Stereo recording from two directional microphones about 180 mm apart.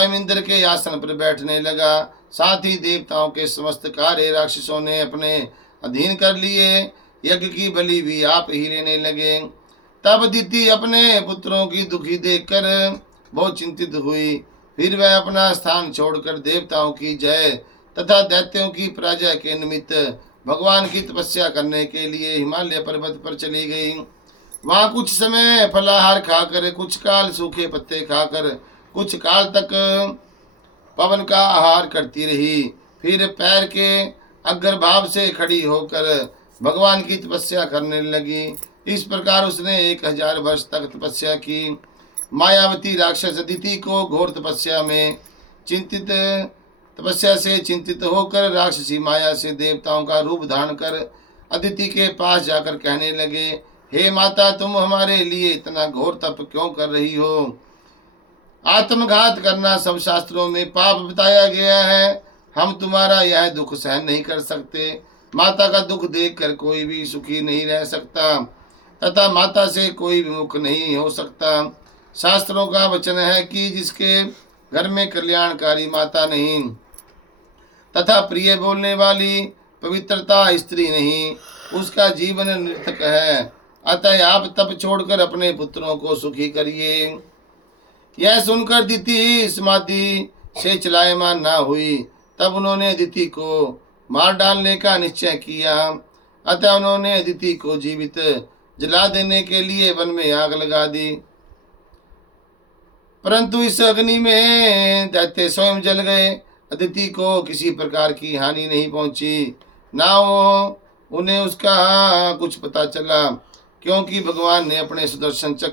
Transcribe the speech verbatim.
इंद्र के आसन पर बैठने लगा। साथ ही देवताओं के समस्त कार्य राक्षसों ने अपने अधीन कर लिए। यज्ञ की बलि भी आप ही लेने लगे। तब अदिति अपने पुत्रों की दुखी देखकर बहुत चिंतित हुई। फिर वह अपना स्थान छोड़कर देवताओं की जय तथा दैत्यों की पराजय के निमित्त भगवान की तपस्या करने के लिए हिमालय पर्वत पर चली गई। वहां कुछ समय फलाहार खाकर, कुछ काल सूखे पत्ते खाकर, कुछ काल तक पवन का आहार करती रही। फिर पैर के अग्रभाव से खड़ी होकर भगवान की तपस्या करने लगी। इस प्रकार उसने एक हजार वर्ष तक तपस्या की। मायावती राक्षस अदिति को घोर तपस्या में चिंतित तपस्या से चिंतित होकर राक्षसी माया से देवताओं का रूप धारण कर अदिति के पास जाकर कहने लगे, हे माता, तुम हमारे लिए इतना घोर तप क्यों कर रही हो? आत्मघात करना सब शास्त्रों में पाप बताया गया है। हम तुम्हारा यह दुख सहन नहीं कर सकते। माता का दुख देखकर कोई भी सुखी नहीं रह सकता तथा माता से कोई विमुख नहीं हो सकता। शास्त्रों का वचन है कि जिसके घर में कल्याणकारी माता नहीं तथा प्रिय बोलने वाली पवित्रता स्त्री नहीं, उसका जीवन निरर्थक है। अतः आप तप छोड़कर अपने पुत्रों को सुखी करिए। यह सुनकर अदिति समाधि से चलायमान ना हुई। तब उन्होंने अदिति को मार डालने का निश्चय किया। अतः उन्होंने अदिति को जीवित जला देने के लिए वन में आग लगा दी। परंतु इस अग्नि में दैत्य स्वयं जल गए। अदिति को किसी प्रकार की हानि नहीं पहुंची, ना वो उन्हें उसका कुछ पता चला, क्योंकि भगवान ने अपने सुदर्शन चक्र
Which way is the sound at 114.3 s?
15° left (ahead or behind).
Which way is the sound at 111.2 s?
15° left (ahead or behind).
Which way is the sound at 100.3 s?
15° left (ahead or behind).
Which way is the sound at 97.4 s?
15° left (ahead or behind).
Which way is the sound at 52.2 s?
15° left (ahead or behind).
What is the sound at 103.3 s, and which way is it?
Speech, 15° left (ahead or behind).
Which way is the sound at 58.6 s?
15° left (ahead or behind).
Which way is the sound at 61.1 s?
15° left (ahead or behind).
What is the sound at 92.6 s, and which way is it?
Speech, 15° left (ahead or behind).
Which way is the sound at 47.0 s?
15° left (ahead or behind).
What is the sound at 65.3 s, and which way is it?
Speech, 20° left (ahead or behind).